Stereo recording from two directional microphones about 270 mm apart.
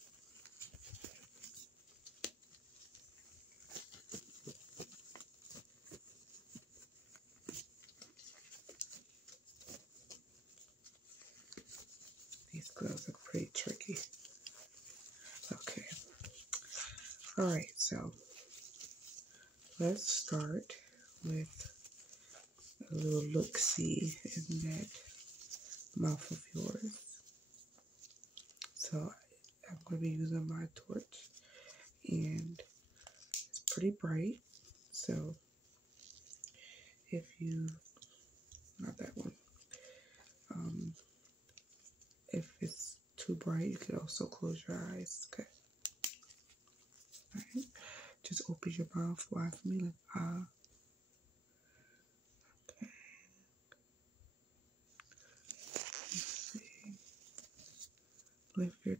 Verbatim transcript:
These gloves look pretty tricky. Okay. Alright, so let's start with a little look-see in that mouth of yours. So I'm going to be using my torch, and it's pretty bright. So if you, not that one, um, if it's too bright, you can also close your eyes. Okay. All right. Just open your mouth wide for me, like ah. Okay. Let's see. Lift your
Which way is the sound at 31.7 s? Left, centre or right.
Centre.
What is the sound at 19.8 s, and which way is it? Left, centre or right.
Speech, centre.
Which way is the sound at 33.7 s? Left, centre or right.
Centre.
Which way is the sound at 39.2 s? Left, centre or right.
Centre.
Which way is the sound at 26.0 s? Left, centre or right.
Centre.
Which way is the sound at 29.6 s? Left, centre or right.
Centre.